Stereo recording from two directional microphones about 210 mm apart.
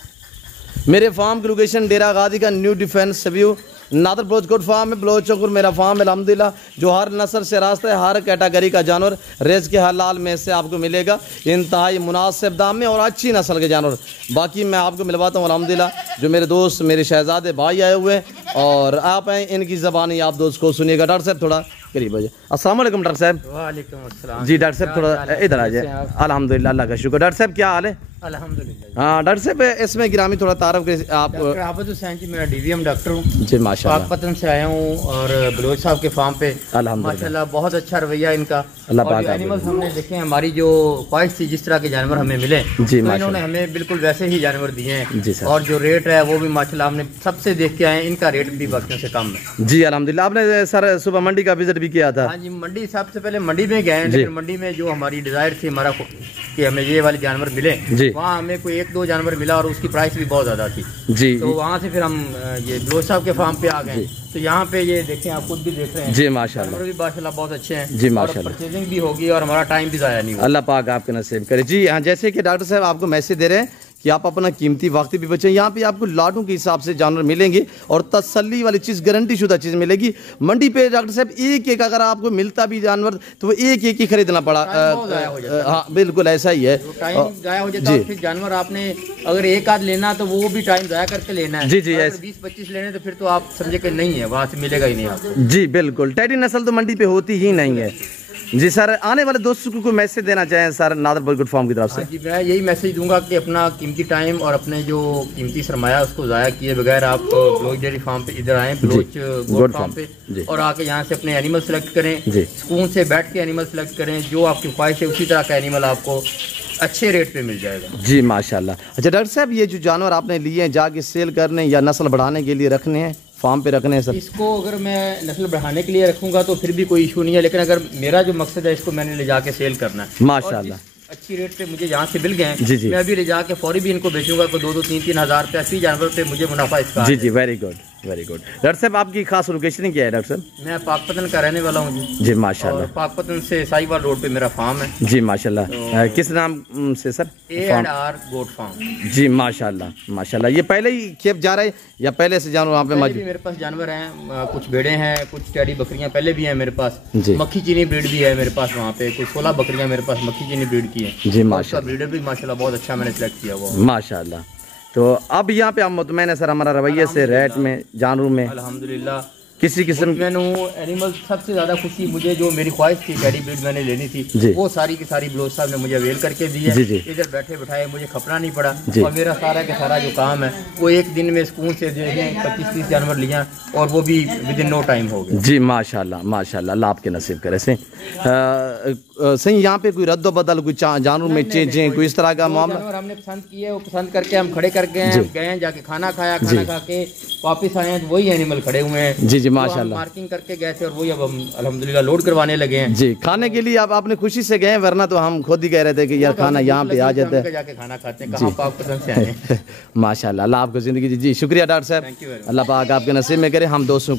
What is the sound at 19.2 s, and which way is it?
Speech, 10° left (ahead or behind).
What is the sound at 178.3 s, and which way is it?
Speech, 5° left (ahead or behind).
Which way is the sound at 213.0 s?
10° left (ahead or behind).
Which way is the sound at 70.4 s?
20° left (ahead or behind).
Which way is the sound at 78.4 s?
10° left (ahead or behind).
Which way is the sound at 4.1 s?
40° left (ahead or behind).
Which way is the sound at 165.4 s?
5° right (ahead or behind).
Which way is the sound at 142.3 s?
15° left (ahead or behind).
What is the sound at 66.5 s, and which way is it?
Speech, 5° left (ahead or behind).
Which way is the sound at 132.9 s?
5° left (ahead or behind).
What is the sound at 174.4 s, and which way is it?
Speech, 5° left (ahead or behind).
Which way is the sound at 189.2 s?
10° left (ahead or behind).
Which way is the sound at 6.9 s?
35° left (ahead or behind).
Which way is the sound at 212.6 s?
35° left (ahead or behind).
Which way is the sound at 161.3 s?
20° left (ahead or behind).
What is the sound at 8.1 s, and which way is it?
Speech, 10° left (ahead or behind).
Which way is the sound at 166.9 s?
Centre (ahead or behind).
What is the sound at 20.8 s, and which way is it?
A man's voice, 20° left (ahead or behind).